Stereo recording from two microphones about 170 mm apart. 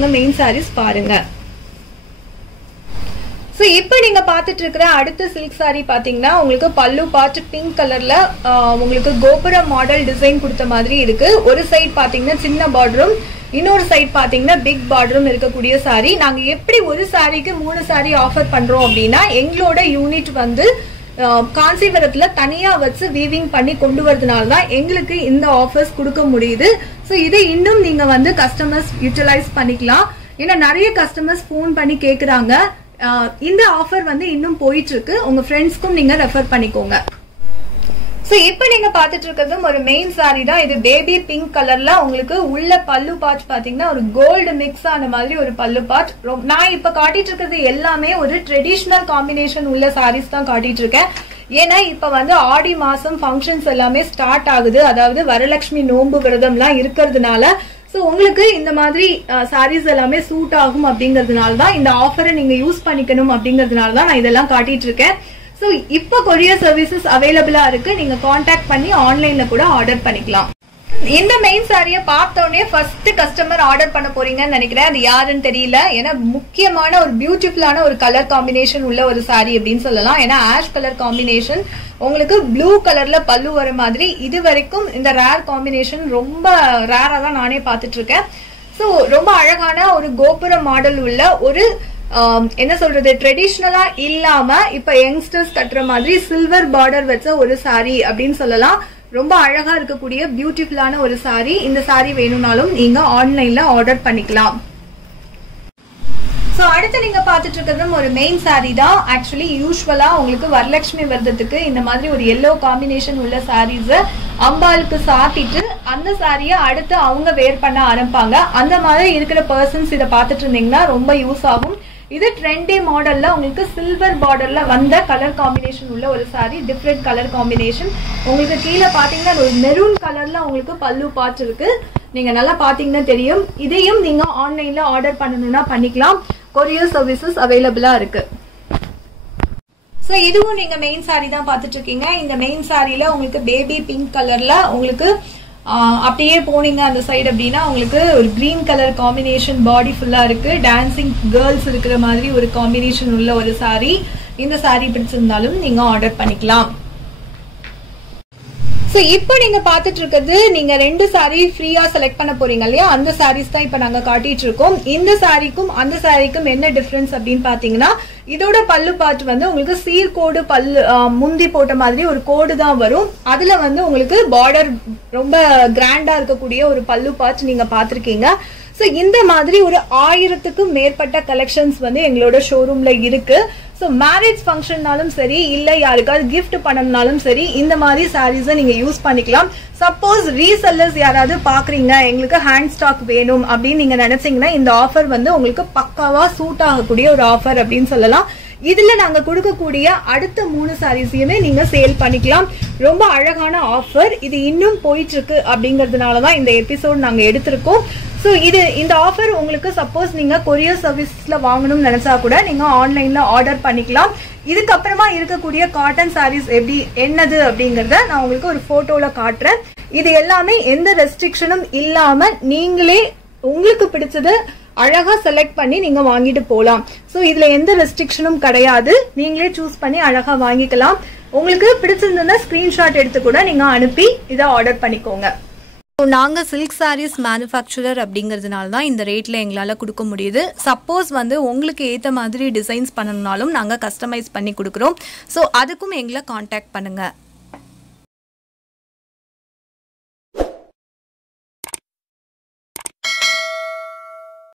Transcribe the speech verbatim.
Main saris பாருங்க. So இப்போ நீங்க பாத்துட்டு இருக்கிற அடுத்த சில்க் சாரி பாத்தீங்கன்னா உங்களுக்கு பல்லு பார்ட் பிங்க் கலர்ல உங்களுக்கு கோபுரம் மாடல் டிசைன் கொடுத்த மாதிரி இருக்கு. ஒரு சைடு பாத்தீங்கன்னா சின்ன பார்டரும் இன்னொரு சைடு பாத்தீங்கன்னா பிக் பார்டரும் இருக்கக்கூடிய சாரி. நாங்க எப்படி ஒரு சாரிக்கு மூணு சாரி ஆஃபர் பண்றோம் அப்படின்னா எங்களோட யூனிட் வந்து காஞ்சிபுரத்துல தனியா வச்சு வீவிங் பண்ணி கொண்டு வரதுனால தான் எங்களுக்கு இந்த ஆஃபர்ஸ் கொடுக்க முடியுது. சோ இதை இன்னும் நீங்க வந்து கஸ்டமர்ஸ் யூட்டிலைஸ் பண்ணிக்கலாம். ஏன்னா நிறைய கஸ்டமர்ஸ் போன் பண்ணி கேக்குறாங்க. இந்த ஆஃபர் வந்து இன்னும் போயிட்டு இருக்கு. உங்க ஃப்ரெண்ட்ஸ்க்கும் நீங்க ரெஃபர் பண்ணிக்கோங்க. சோ இப்போ நீங்க பாத்துட்டு இருக்கிறது ஒரு மெயின் சாரி தான். இது பேபி பிங்க் கலர்ல உங்களுக்கு உள்ள பல்லு பார்ட் பாத்தீங்கன்னா ஒரு கோல்டு மிக்ஸ் ஆன மாதிரி ஒரு பல்லு பார்ட். நான் இப்ப காட்டிட்டு இருக்கிறது எல்லாமே ஒரு ட்ரெடிஷனல் காம்பினேஷன் உள்ள சாரீஸ் தான் காட்டிட்டு இருக்கேன். ஏன்னா இப்ப வந்து ஆடி மாசம் ஃபங்க்ஷன்ஸ் எல்லாமே ஸ்டார்ட் ஆகுது. அதாவது வரலட்சுமி நோன்பு விரதம் எல்லாம் இருக்கிறதுனால சோ உங்களுக்கு இந்த மாதிரி சாரீஸ் எல்லாமே சூட் ஆகும் அப்படிங்கறதுனால தான் இந்த ஆஃபரை நீங்க யூஸ் பண்ணிக்கணும் அப்படிங்கறதுனால தான் நான் இதெல்லாம் காட்டிட்டு இருக்கேன். சோ இப்போ கொரியர் சர்வீசஸ் அவைலபிளா இருக்கு. நீங்க கான்டாக்ட் பண்ணி ஆன்லைன்ல கூட ஆர்டர் பண்ணிக்கலாம். இந்த மெயின் சாரிய பார்த்தோன்னே ஃபர்ஸ்ட் கஸ்டமர் ஆர்டர் பண்ண போறீங்கன்னு நினைக்கிறேன். அது யாருன்னு தெரியல. ஏன்னா முக்கியமான ஒரு பியூட்டிஃபுல்லான ஒரு கலர் காம்பினேஷன் உள்ள ஒரு சாரி அப்படின்னு சொல்லலாம். ஏன்னா ஆஷ் கலர் காம்பினேஷன் உங்களுக்கு ப்ளூ கலர்ல பல்லு வர மாதிரி இது வரைக்கும் இந்த ரேர் காம்பினேஷன் ரொம்ப ரேரா தான் நானே பாத்துட்டு இருக்கேன். சோ ரொம்ப அழகான ஒரு கோபுர மாடல் உள்ள ஒரு என்ன சொல்றது ட்ரெடிஷனலா இல்லாம இப்ப யங்ஸ்டர்ஸ் கட்டுற மாதிரி சில்வர் பார்டர் வச்ச ஒரு சாரி அப்படின்னு சொல்லலாம். ரொம்ப அழகா இருக்கக்கூடிய பியூட்டிஃபுல்லான ஒரு சாரி. இந்த சாரி வேணும்னாலும் நீங்க ஆன்லைன்ல ஆர்டர் பண்ணிக்கலாம். சோ அடுத்து நீங்க பாத்துட்டு இருக்கிறது ஒரு மெயின் சாரி தான். ஆக்சுவலி யூஸ்வலா உங்களுக்கு வரலட்சுமி விரதத்துக்கு இந்த மாதிரி ஒரு எல்லோ காம்பினேஷன் உள்ள சாரீஸ் அம்பாளுக்கு சாத்திட்டு அந்த சாரிய அடுத்து அவங்க வேர் பண்ண ஆரம்பிப்பாங்க. அந்த மாதிரி இருக்கிற பர்சன்ஸ் இதை பாத்துட்டு இருந்தீங்கன்னா ரொம்ப யூஸ் ஆகும். இது ட்ரெண்டி மாடல்ல உங்களுக்கு சில்வர் பார்டர்ல வந்த கலர் காம்பினேஷன் உள்ள ஒரு சாரி. Different colour combination. உங்களுக்கு கீழே பாத்தீங்கன்னா ஒரு மெரூன் கலர்ல உங்களுக்கு பல்லு பார்ட் இருக்கு. நீங்க நல்லா பாத்தீங்கன்னா தெரியும். இதையும் நீங்க ஆன்லைன்ல ஆர்டர் பண்ணணும்னா பண்ணிக்கலாம். கொரியர் சர்வீசஸ் அவைலபிளா இருக்கு. சோ இதுவும் நீங்க மெயின் சாரி தான் பாத்துட்டு இருக்கீங்க. இந்த மெயின் சாரில உங்களுக்கு பேபி பிங்க் கலர்ல உங்களுக்கு அப்படியே போனீங்க அந்த சைடு அப்படின்னா உங்களுக்கு ஒரு கிரீன் கலர் காம்பினேஷன் பாடி ஃபுல்லா இருக்கு. டான்சிங் கேர்ள்ஸ் இருக்கிற மாதிரி ஒரு காம்பினேஷன் உள்ள ஒரு சாரி. இந்த சாரி பிடிச்சிருந்தாலும் நீங்க ஆர்டர் பண்ணிக்கலாம். சோ இப்போ நீங்க பாத்துட்டு இருக்கிறது நீங்க ரெண்டு சாரி ஃப்ரீயா செலக்ட் பண்ண போறீங்க இல்லையா, அந்த சாரீஸ் தான் இப்ப நாங்க காட்டிட்டு இருக்கோம். இந்த சாரிக்கும் அந்த சாரிக்கும் என்ன டிஃபரன்ஸ் அப்படின்னு பாத்தீங்கன்னா இதோட பல்லு பார்ட் வந்து உங்களுக்கு சீர் கோடு பல்லு முந்தி போட்ட மாதிரி ஒரு கோடு தான் வரும். அதுல வந்து உங்களுக்கு பார்டர் ரொம்ப கிராண்டா இருக்கக்கூடிய ஒரு பல்லு பார்ட் நீங்க பாத்திருக்கீங்க. சோ இந்த மாதிரி ஒரு ஆயிரத்துக்கும் மேற்பட்ட கலெக்ஷன்ஸ் வந்து எங்களோட ஷோரூம்ல இருக்கு. சோ மேரேஜ் ஃபங்க்ஷன்னாலும் சரி இல்ல யாருக்காவது கிஃப்ட் பண்ணனாலும் சரி இந்த மாதிரி சாரீஸை நீங்க யூஸ் பண்ணிக்கலாம். சப்போஸ் ரீசெல்லர்ஸ் யாராவது பாக்குறீங்க எங்களுக்கு ஹேண்ட் ஸ்டாக் வேணும் அப்படின்னு நீங்க நினைச்சீங்கன்னா இந்த ஆஃபர் வந்து உங்களுக்கு பக்காவா சூட் ஆகக்கூடிய ஒரு ஆஃபர் அப்படின்னு சொல்லலாம். இதுல நாங்க கொடுக்கக்கூடிய அடுத்த மூணு சாரீஸையுமே நீங்க சேல் பண்ணிக்கலாம். ரொம்ப அழகான ஆஃபர். இது இன்னும் போயிட்டு இருக்கு அப்படிங்கறதுனாலதான் இந்த எபிசோட் நாங்க எடுத்திருக்கோம். சோ இது இந்த ஆஃபர் உங்களுக்கு சப்போஸ் நீங்க கொரியர் சர்வீஸ்ல வாங்கணும்னு நினைச்சா கூட நீங்க ஆன்லைன்ல ஆர்டர் பண்ணிக்கலாம். இதுக்கப்புறமா இருக்கக்கூடிய காட்டன் சாரீஸ் எப்படி என்னது அப்படிங்கறத நான் உங்களுக்கு ஒரு போட்டோல காட்டுறேன். இது எல்லாமே எந்த ரெஸ்ட்ரிக்ஷனும் இல்லாம நீங்களே உங்களுக்கு பிடிச்சது அழகா செலக்ட் பண்ணி நீங்க வாங்கிட்டு போலாம். சோ இதுல எந்த ரெஸ்ட்ரிக்ஷனும் கிடையாது. நீங்களே சூஸ் பண்ணி அழகா வாங்கிக்கலாம். உங்களுக்கு பிடிச்சிருந்தா ஸ்கிரீன்ஷாட் எடுத்து கூட நீங்க அனுப்பி இதை ஆர்டர் பண்ணிக்கோங்க. நாங்கள் சில்க் சாரீஸ் மேனுஃபேக்சரர் அப்படிங்கிறதுனால தான் இந்த ரேட்டில் எங்களால் கொடுக்க முடியுது. சப்போஸ் வந்து உங்களுக்கு ஏற்ற மாதிரி டிசைன்ஸ் பண்ணணும்னாலும் நாங்கள் கஸ்டமைஸ் பண்ணி கொடுக்குறோம். ஸோ அதுக்கும் எங்களை காண்டாக்ட் பண்ணுங்கள்.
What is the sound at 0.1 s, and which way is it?
A woman's voice, 40° left (ahead or behind).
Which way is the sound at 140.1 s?
45° right (ahead or behind).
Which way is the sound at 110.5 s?
55° right (ahead or behind).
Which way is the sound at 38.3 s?
40° right (ahead or behind).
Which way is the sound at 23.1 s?
45° right (ahead or behind).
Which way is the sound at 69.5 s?
45° right (ahead or behind).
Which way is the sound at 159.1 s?
35° right (ahead or behind).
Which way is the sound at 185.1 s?
30° right (ahead or behind).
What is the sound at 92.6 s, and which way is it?
A woman's voice, 40° right (ahead or behind).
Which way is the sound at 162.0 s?
35° right (ahead or behind).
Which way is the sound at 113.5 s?
55° right (ahead or behind).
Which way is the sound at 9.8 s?
40° right (ahead or behind).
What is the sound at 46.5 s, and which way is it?
A woman's voice, 30° right (ahead or behind).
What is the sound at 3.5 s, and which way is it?
A woman's voice, 45° right (ahead or behind).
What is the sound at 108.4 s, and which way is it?
A woman's voice, 60° right (ahead or behind).